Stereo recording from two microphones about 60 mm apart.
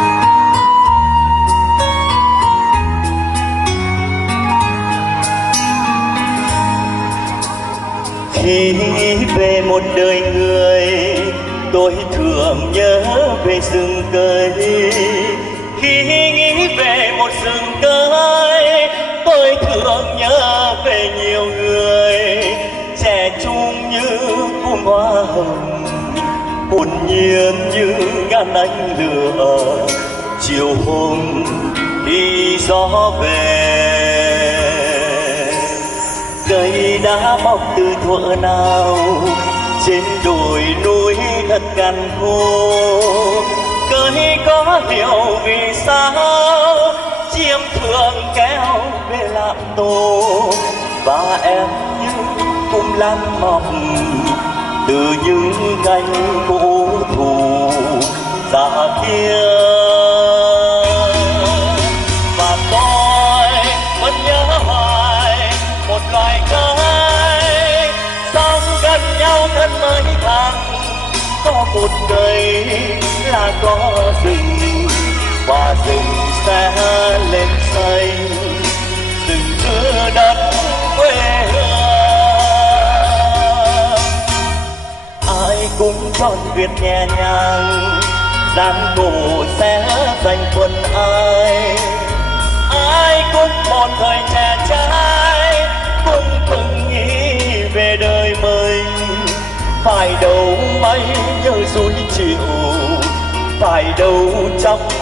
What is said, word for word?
Khi về một đời người, tôi thường nhớ về rừng cây. Khi nghĩ về một rừng cây, tôi thường nhớ về nhiều người. Trẻ trung như cụm hoa hồng, hồn nhiên như ngàn ánh lửa. Chiều hôm khi gió về, cây đã mọc từ thuở nào trên đồi núi thật cằn khô. Cây có hiểu vì sao chim thường kéo về làm tổ, và em như cụm lan mọc từ những cánh cổ thụ già kia. Và tôi vẫn nhớ hoài một loài cây sống gần nhau thân mới thẳng. Có một cây là có rừng, và rừng sẽ lên xanh, rừng giữa đất quê hương. Ai cũng chọn việc nhẹ nhàng, gian khổ sẽ dành phần ai. Ai cũng một thời trẻ trai, cũng từng nghĩ về đời mình. Phải đâu mấy nhớ dối chịu, phải đâu trong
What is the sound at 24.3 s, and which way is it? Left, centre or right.
Music, right.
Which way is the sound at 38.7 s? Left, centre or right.
Right.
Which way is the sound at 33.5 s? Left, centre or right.
Centre.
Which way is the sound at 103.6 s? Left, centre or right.
Centre.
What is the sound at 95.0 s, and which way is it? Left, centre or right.
Music, centre.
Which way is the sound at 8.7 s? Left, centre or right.
Centre.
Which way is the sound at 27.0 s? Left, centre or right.
Right.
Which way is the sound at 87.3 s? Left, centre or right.
Right.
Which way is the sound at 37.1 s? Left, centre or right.
Centre.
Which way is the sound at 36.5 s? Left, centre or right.
Right.